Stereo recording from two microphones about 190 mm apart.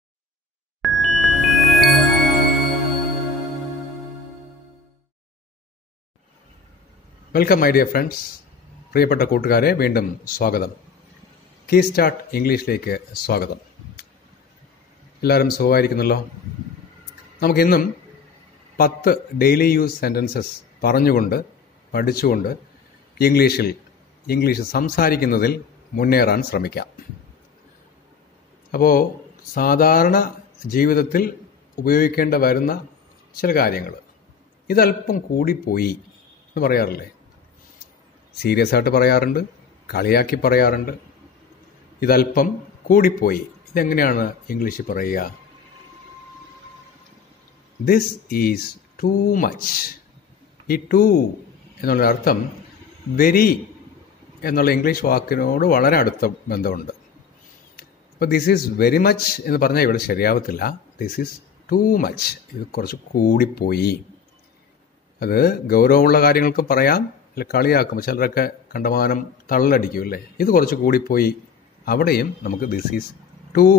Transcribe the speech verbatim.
Welcome my dear friends. പ്രിയപ്പെട്ട കൂട്ടുകാരെ, വീണ്ടും സ്വാഗതം. കീ സ്റ്റാർട്ട് ഇംഗ്ലീഷിലേക്ക് സ്വാഗതം. എല്ലാവരും സുഖമായിരിക്കുന്നല്ലോ. നമുക്കിന്നും പത്ത് ഡെയിലി യൂസ് സെൻറ്റൻസസ് പറഞ്ഞുകൊണ്ട് പഠിച്ചുകൊണ്ട് ഇംഗ്ലീഷിൽ ഇംഗ്ലീഷ് സംസാരിക്കുന്നതിൽ മുന്നേറാൻ ശ്രമിക്കാം. അപ്പോൾ സാധാരണ ജീവിതത്തിൽ ഉപയോഗിക്കേണ്ട വരുന്ന ചില കാര്യങ്ങൾ ഇതല്പം കൂടിപ്പോയി എന്ന് പറയാറില്ലേ? സീരിയസ് ആയിട്ട് പറയാറുണ്ട്, കളിയാക്കി പറയാറുണ്ട്. ഇതല്പം കൂടിപ്പോയി. ഇതെങ്ങനെയാണ് ഇംഗ്ലീഷ് പറയുക? This is too much. ഈ ടൂ എന്നുള്ള അർത്ഥം വെരി എന്നുള്ള ഇംഗ്ലീഷ് വാക്കിനോട് വളരെ അടുത്ത ബന്ധമുണ്ട്. അപ്പോൾ ദിസ് ഈസ് വെരി മച്ച് എന്ന് പറഞ്ഞാൽ ഇവിടെ ശരിയാവത്തില്ല. This is too much. ഇത് കുറച്ച് കൂടിപ്പോയി. അത് ഗൗരവമുള്ള കാര്യങ്ങൾക്ക് പറയാം, അല്ല കളിയാക്കുമ്പോൾ ചിലരൊക്കെ കണ്ടമാനം തള്ളടിക്കും അല്ലേ, ഇത് കുറച്ച് കൂടിപ്പോയി. അവിടെയും നമുക്ക് ദിസ് ഈസ് ടു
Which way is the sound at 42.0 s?
50° left (ahead or behind).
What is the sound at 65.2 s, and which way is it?
Speech, 50° left (ahead or behind).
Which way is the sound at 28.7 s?
50° left (ahead or behind).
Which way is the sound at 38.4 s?
60° left (ahead or behind).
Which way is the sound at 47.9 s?
50° left (ahead or behind).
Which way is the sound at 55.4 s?
50° left (ahead or behind).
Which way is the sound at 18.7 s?
50° left (ahead or behind).